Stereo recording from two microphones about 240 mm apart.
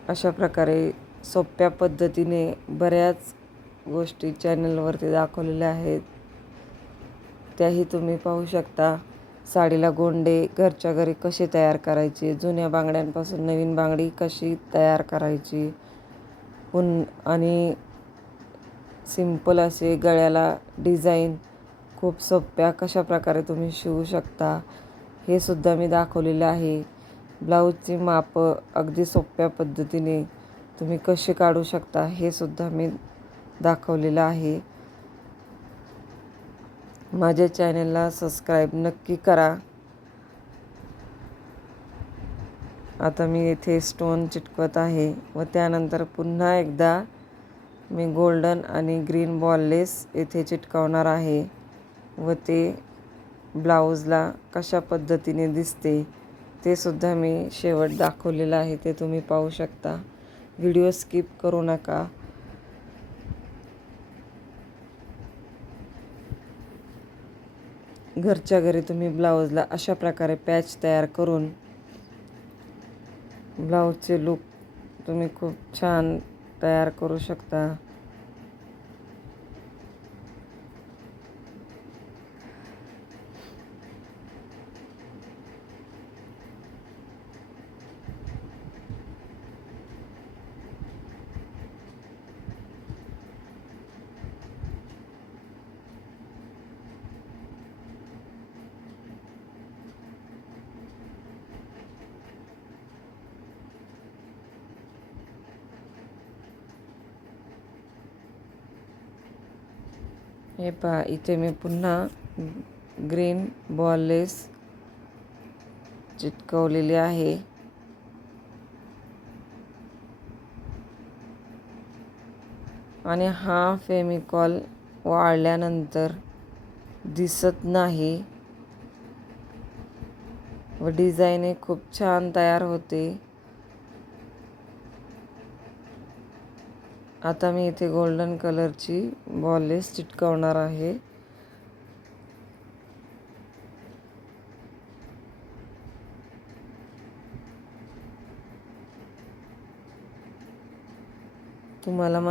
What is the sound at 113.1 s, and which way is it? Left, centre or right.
A woman's voice, centre.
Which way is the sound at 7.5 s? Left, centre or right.
Centre.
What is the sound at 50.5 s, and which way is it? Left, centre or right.
Speech, centre.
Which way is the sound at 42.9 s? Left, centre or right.
Centre.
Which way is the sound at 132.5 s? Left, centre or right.
Centre.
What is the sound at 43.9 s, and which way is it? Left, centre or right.
Speech, centre.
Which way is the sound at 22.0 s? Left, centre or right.
Centre.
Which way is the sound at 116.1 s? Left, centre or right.
Centre.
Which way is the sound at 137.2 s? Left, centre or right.
Centre.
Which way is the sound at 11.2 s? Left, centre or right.
Centre.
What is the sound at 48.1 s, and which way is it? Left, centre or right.
Speech, centre.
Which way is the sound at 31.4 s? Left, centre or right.
Right.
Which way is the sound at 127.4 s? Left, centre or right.
Centre.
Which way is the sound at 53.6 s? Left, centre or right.
Centre.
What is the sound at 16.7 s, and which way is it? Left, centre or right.
Speech, centre.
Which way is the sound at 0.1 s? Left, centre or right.
Centre.